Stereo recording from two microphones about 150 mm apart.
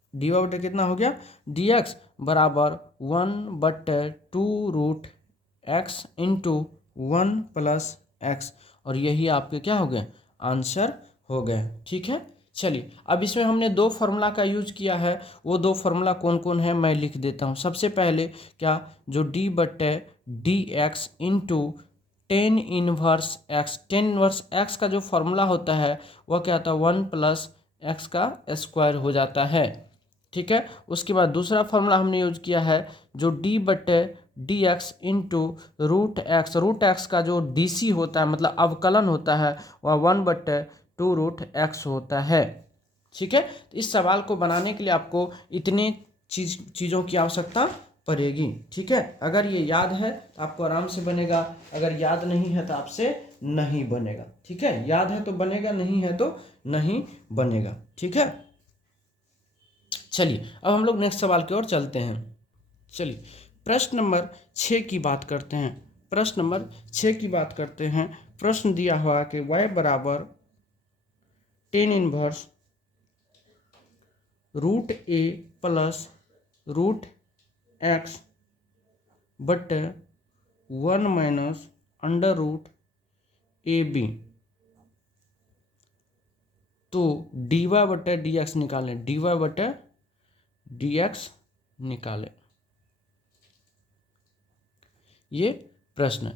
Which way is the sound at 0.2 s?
45° left (ahead or behind).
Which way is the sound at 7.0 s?
50° left (ahead or behind).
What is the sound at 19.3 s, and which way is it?
Speech, 40° left (ahead or behind).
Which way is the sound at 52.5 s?
50° left (ahead or behind).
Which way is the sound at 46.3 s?
40° left (ahead or behind).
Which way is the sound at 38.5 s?
25° left (ahead or behind).